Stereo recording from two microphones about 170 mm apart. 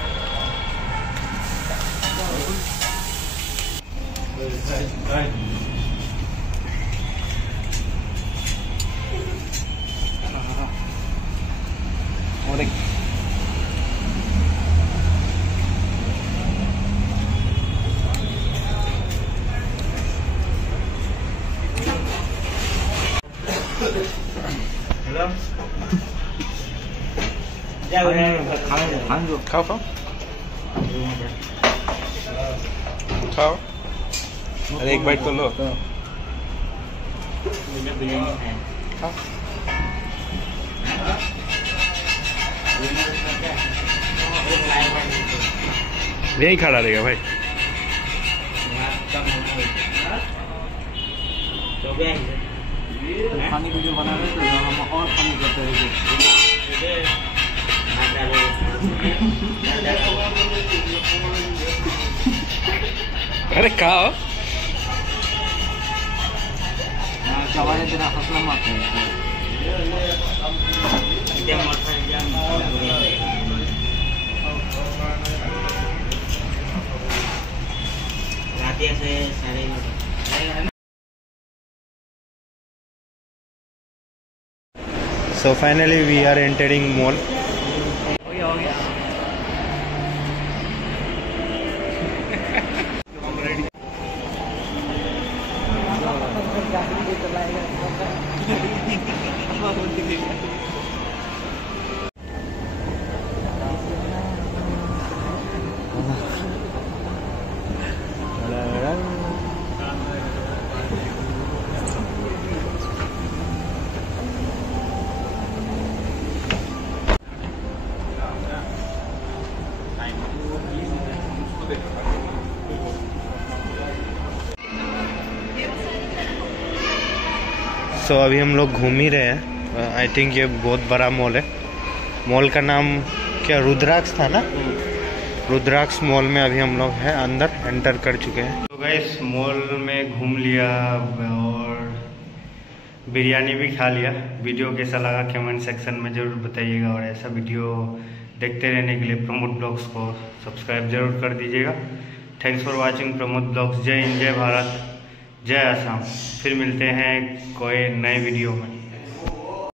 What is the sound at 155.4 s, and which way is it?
A man's voice, 5° right (ahead or behind).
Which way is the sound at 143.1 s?
5° right (ahead or behind).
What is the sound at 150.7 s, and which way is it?
A man's voice, 5° right (ahead or behind).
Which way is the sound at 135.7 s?
10° right (ahead or behind).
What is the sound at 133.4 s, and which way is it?
Speech, 10° left (ahead or behind).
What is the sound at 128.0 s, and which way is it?
Speech, 15° left (ahead or behind).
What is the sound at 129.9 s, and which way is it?
A man's voice, centre (ahead or behind).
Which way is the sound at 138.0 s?
Centre (ahead or behind).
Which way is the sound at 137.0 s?
5° right (ahead or behind).